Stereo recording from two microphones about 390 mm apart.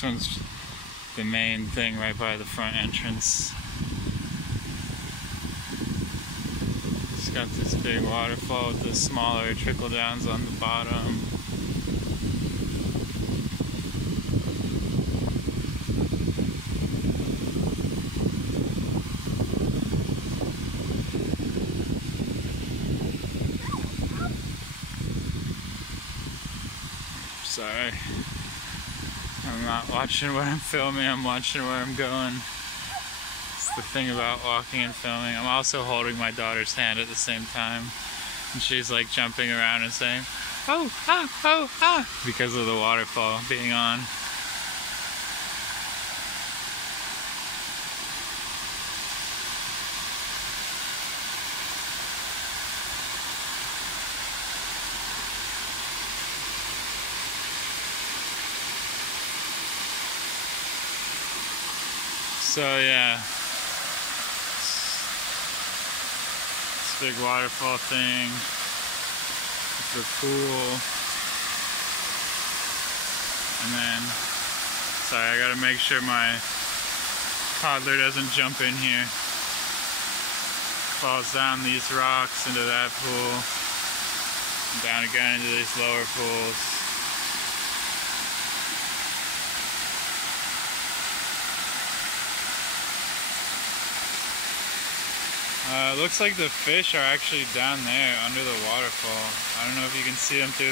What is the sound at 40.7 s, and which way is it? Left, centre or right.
Speech, centre.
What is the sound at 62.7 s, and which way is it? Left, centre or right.
Speech, centre.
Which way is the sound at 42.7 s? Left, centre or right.
Left.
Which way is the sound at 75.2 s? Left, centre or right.
Left.